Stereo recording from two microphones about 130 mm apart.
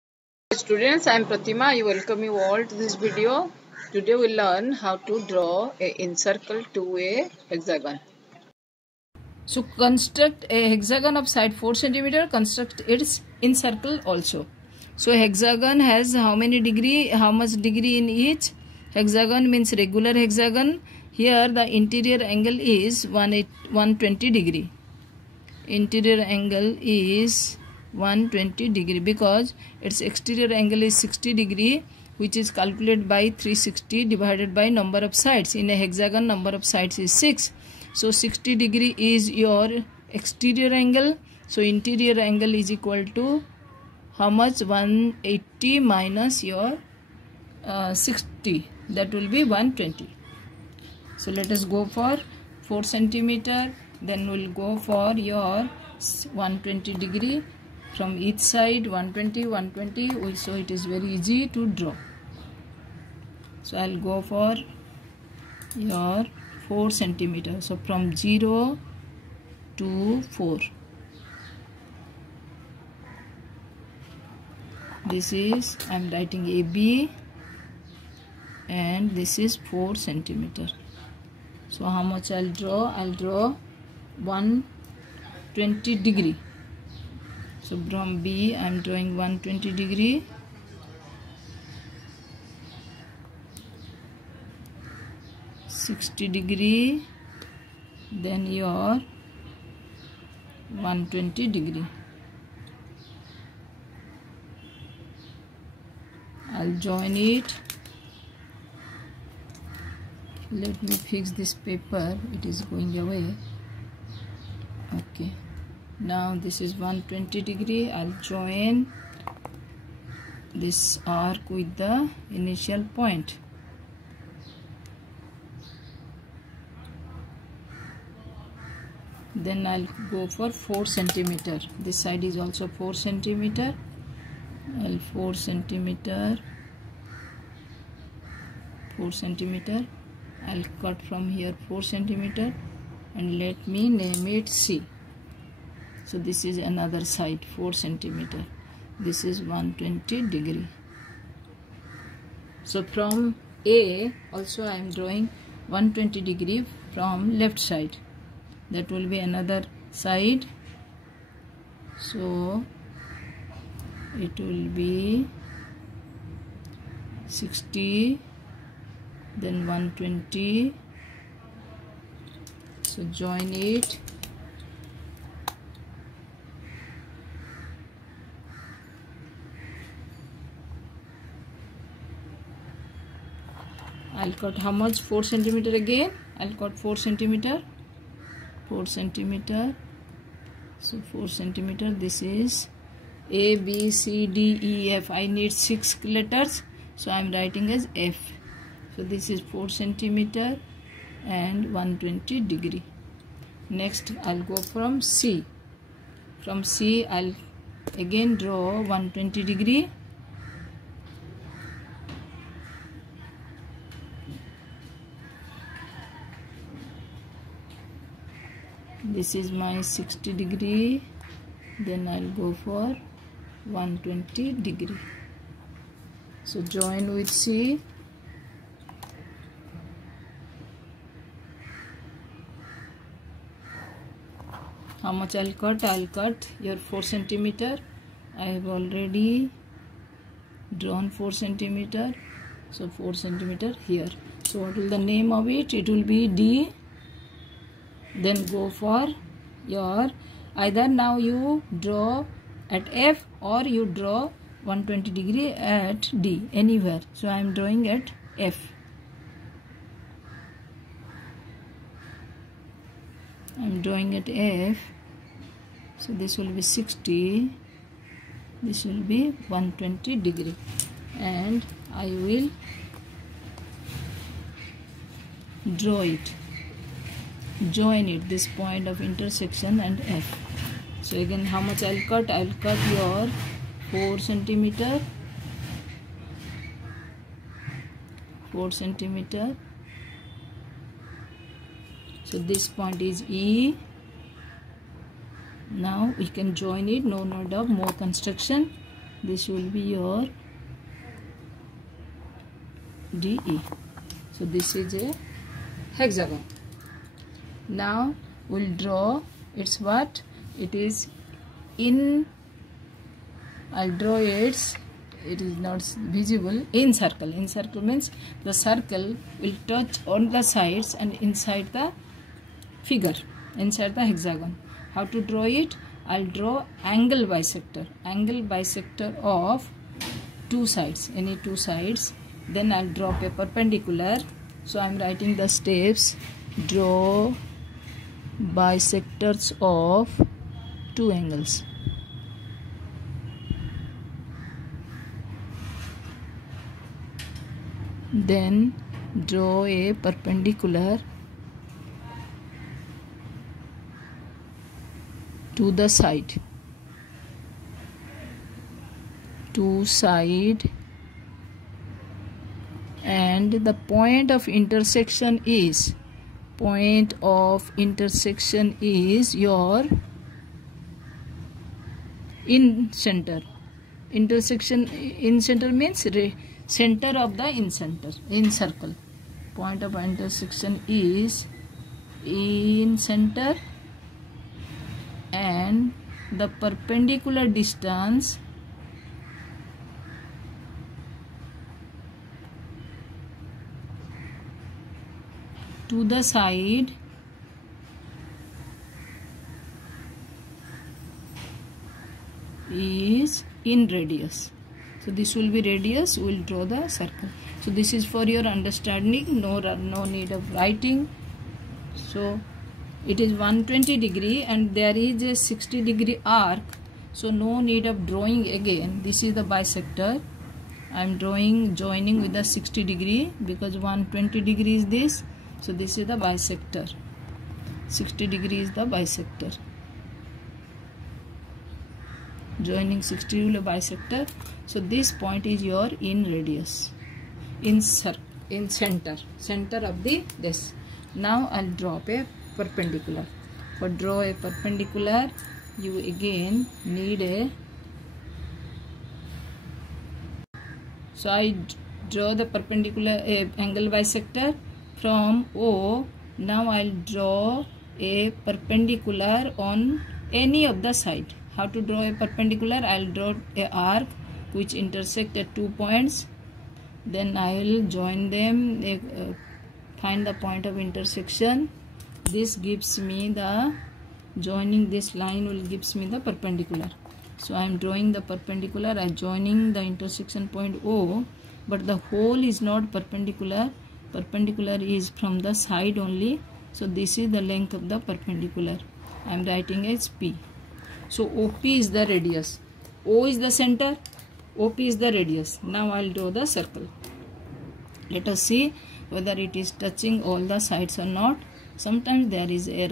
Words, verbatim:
Students, I am Pratima. I welcome you all to this video. Today we will learn how to draw a incircle to a hexagon. So construct a hexagon of side four centimeter. Construct its incircle also. So hexagon has how many degree? How much degree in each? Hexagon means regular hexagon. Here the interior angle is one hundred twenty degree. Interior angle is one hundred twenty degree because its exterior angle is sixty degree, which is calculated by three hundred sixty divided by number of sides. In a hexagon, number of sides is six. So sixty degree is your exterior angle. So interior angle is equal to how much? one hundred eighty minus your uh, sixty. That will be one hundred twenty. So let us go for four centimeter. Then we'll go for your one hundred twenty degree. From each side one hundred twenty, one hundred twenty, so it is very easy to draw. So I'll go for your four centimeter. So from zero to four. This is, I'm writing A B, and this is four centimeter. So how much I'll draw? I'll draw one hundred twenty degree. So from B I am drawing one hundred twenty degree. sixty degree. Then your one hundred twenty degree. I'll join it. Let me fix this paper. It is going away. Okay. Now this is one hundred twenty degree. I'll join this arc with the initial point. Then I'll go for four centimeter. This side is also four centimeter. I'll four centimeter. four centimeter. I'll cut from here four centimeter and let me name it C. So this is another side, four centimeter. This is one hundred twenty degree. So from A also I am drawing one hundred twenty degree from left side. That will be another side. So it will be sixty, then one hundred twenty. So join it. I'll cut how much? four centimeter again. I'll cut four centimeter. four centimeter. So four centimeter. This is A, B, C, D, E, F. I need six letters. So I am writing as F. So this is four centimeter and one hundred twenty degree. Next I'll go from C. From C I'll again draw one hundred twenty degree. This is my sixty degree. Then I'll go for one hundred twenty degree. So join with C. How much I'll cut? I'll cut your four centimeter. I have already drawn four centimeter. So four centimeter here. So what will the name of it? It will be D. Then go for your, either now you draw at F or you draw one hundred twenty degree at D, anywhere. So I am drawing at F. I'm drawing at F. So this will be sixty, this will be one hundred twenty degree, and I will draw it, join it, this point of intersection and F. So again, how much I'll cut? I'll cut your four centimeter, four centimeter. So this point is E. Now we can join it, no need of more construction. This will be your D E. So this is a hexagon. Now we'll draw its what? It is in, I'll draw its, it is not visible, in circle. In circle means the circle will touch on the sides and inside the figure, inside the hexagon. How to draw it? I'll draw angle bisector, angle bisector of two sides, any two sides. Then I'll draw a perpendicular. So I'm writing the steps. Draw bisectors of two angles. Then draw a perpendicular to the side, to side, and the point of intersection is, point of intersection is your in center. Intersection in center means center of the in center, in circle. Point of intersection is in center, and the perpendicular distance to the side is in radius. So this will be radius. We will draw the circle. So this is for your understanding, no, no need of writing. So it is one hundred twenty degree and there is a sixty degree arc, so no need of drawing again. This is the bisector. I am drawing, joining with the sixty degree because one hundred twenty degree is this. So this is the bisector. sixty degree is the bisector. Joining sixty will be bisector. So this point is your in radius, in in center, center of the this. Now I'll draw a perpendicular. For draw a perpendicular, you again need a, so I draw the perpendicular uh, angle bisector from O. Now I'll draw a perpendicular on any of the side. How to draw a perpendicular? I'll draw a arc which intersect at two points. Then I will join them, uh, find the point of intersection. This gives me the, joining this line will gives me the perpendicular. So I am drawing the perpendicular. I am joining the intersection point O, but the whole is not perpendicular. Perpendicular is from the side only. So this is the length of the perpendicular. I am writing as P. So O P is the radius. O is the center. O P is the radius. Now I will draw the circle. Let us see whether it is touching all the sides or not. Sometimes there is error.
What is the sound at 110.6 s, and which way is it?
Speech, 35° left (ahead or behind).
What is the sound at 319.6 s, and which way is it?
Speech, 55° left (ahead or behind).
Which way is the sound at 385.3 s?
40° left (ahead or behind).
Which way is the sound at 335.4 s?
70° left (ahead or behind).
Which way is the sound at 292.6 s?
40° left (ahead or behind).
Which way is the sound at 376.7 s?
75° left (ahead or behind).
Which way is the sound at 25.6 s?
90° left.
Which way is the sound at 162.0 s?
40° left (ahead or behind).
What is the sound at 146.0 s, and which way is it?
Speech, 60° left (ahead or behind).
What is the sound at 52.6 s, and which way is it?
A woman's voice, 50° left (ahead or behind).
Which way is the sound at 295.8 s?
50° left (ahead or behind).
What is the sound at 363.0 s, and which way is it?
Speech, 90° left.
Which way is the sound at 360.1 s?
90° left.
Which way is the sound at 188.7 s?
65° left (ahead or behind).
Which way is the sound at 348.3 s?
90° left.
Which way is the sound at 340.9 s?
85° left.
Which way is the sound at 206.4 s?
50° left (ahead or behind).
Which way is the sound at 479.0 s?
40° left (ahead or behind).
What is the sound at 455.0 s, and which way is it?
A woman's voice, 55° left (ahead or behind).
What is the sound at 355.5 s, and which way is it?
Speech, 90° left.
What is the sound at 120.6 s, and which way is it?
Speech, 50° left (ahead or behind).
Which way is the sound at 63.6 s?
50° left (ahead or behind).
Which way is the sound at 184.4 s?
45° left (ahead or behind).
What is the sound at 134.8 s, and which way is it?
Speech, 50° left (ahead or behind).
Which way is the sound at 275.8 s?
60° left (ahead or behind).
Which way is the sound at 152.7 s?
40° left (ahead or behind).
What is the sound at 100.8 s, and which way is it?
Speech, 45° left (ahead or behind).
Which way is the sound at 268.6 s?
65° left (ahead or behind).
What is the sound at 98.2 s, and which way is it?
Speech, 45° left (ahead or behind).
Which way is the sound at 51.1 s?
45° left (ahead or behind).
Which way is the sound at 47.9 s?
45° left (ahead or behind).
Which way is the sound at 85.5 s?
50° left (ahead or behind).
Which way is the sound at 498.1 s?
55° left (ahead or behind).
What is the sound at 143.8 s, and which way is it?
Speech, 30° left (ahead or behind).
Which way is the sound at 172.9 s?
35° left (ahead or behind).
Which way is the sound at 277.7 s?
65° left (ahead or behind).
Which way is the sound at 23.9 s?
90° left.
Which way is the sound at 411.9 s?
55° left (ahead or behind).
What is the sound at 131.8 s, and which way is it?
Speech, 45° left (ahead or behind).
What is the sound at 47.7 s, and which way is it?
Speech, 45° left (ahead or behind).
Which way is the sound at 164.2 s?
55° left (ahead or behind).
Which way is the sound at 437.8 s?
50° left (ahead or behind).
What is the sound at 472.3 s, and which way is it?
Speech, 45° left (ahead or behind).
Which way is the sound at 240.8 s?
55° left (ahead or behind).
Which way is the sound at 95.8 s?
70° left (ahead or behind).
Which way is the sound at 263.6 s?
65° left (ahead or behind).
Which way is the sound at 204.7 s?
35° left (ahead or behind).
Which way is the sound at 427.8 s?
60° left (ahead or behind).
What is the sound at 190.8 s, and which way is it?
Speech, 70° left (ahead or behind).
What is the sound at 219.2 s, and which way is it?
A woman's voice, 60° left (ahead or behind).